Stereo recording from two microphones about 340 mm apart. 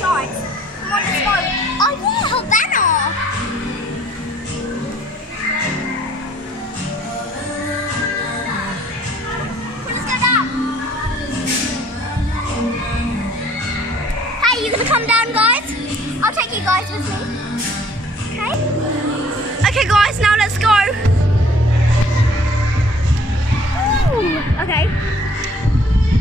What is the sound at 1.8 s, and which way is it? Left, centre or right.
Music, centre.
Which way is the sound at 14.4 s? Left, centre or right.
Centre.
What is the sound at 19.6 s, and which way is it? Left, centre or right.
Speech, centre.